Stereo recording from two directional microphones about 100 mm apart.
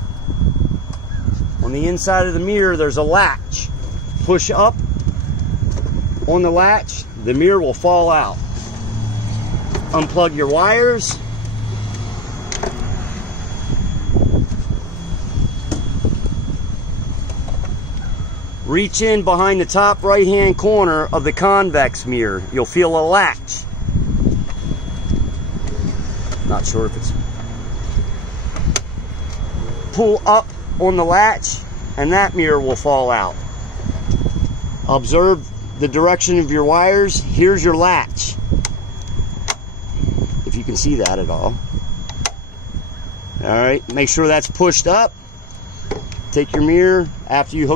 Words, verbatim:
On the inside of the mirror, there's a latch. Push up on the latch, the mirror will fall out. Unplug your wires. Reach in behind the top right-hand corner of the convex mirror. You'll feel a latch. Not sure if it's... Pull up on the latch, and that mirror will fall out. Observe the direction of your wires. Here's your latch. If you can see that at all. All right, make sure that's pushed up. Take your mirror after you hook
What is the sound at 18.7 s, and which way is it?
Speech, 35° left (ahead or behind).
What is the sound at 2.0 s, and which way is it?
Speech, 25° left (ahead or behind).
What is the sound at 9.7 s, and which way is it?
Speech, 90° left.